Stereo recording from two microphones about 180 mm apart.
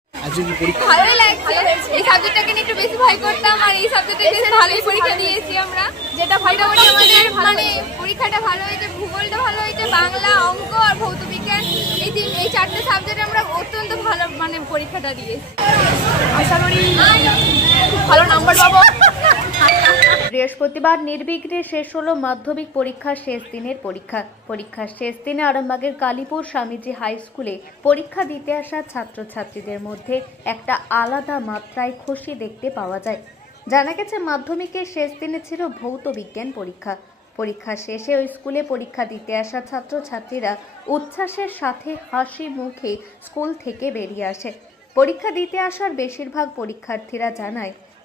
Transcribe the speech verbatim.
আজকে কি পরীক্ষা? ভালোই লাগছে। এই সাবজেক্টটাকে নিয়ে একটু বেশি ভয় করতাম, আর এই সাবজেক্টে বেশ ভালোই পরীক্ষা দিয়েছি আমরা। যেটা মোটামুটি আমাদের মানে পরীক্ষাটা ভালো হয়েছে, ভূগোলটা ভালো হয়েছে, বাংলা, অঙ্ক আর ভৌত বিজ্ঞান এই তিন এই চারটে সাবজেক্টে আমরা অত্যন্ত ভালো মানে পরীক্ষাটা দিয়েছি। আশা করি ভালো নাম্বার পাবো। বৃহস্পতিবার নির্বিঘ্নে শেষ হলো মাধ্যমিক পরীক্ষার শেষ দিনের পরীক্ষা। পরীক্ষার শেষ দিনে আরামবাগের কালীপুর স্বামীজি হাই স্কুলে পরীক্ষা দিতে আসা ছাত্রছাত্রীদের মধ্যে একটা আলাদা মাত্রায় খুশি দেখতে পাওয়া যায়। জানা গেছে মাধ্যমিকের শেষ দিনে ছিল ভৌত বিজ্ঞান পরীক্ষা। পরীক্ষা শেষে ওই স্কুলে পরীক্ষা দিতে আসা ছাত্রছাত্রীরা উচ্ছ্বাসের সাথে হাসি মুখে স্কুল থেকে বেরিয়ে আসে। পরীক্ষা দিতে আসার বেশিরভাগ পরীক্ষার্থীরা জানায়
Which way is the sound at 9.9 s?
25° left (ahead or behind).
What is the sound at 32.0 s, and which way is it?
A woman's voice, 10° left (ahead or behind).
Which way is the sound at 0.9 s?
30° left (ahead or behind).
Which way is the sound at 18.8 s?
35° right (ahead or behind).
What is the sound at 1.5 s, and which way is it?
Speech, 20° right (ahead or behind).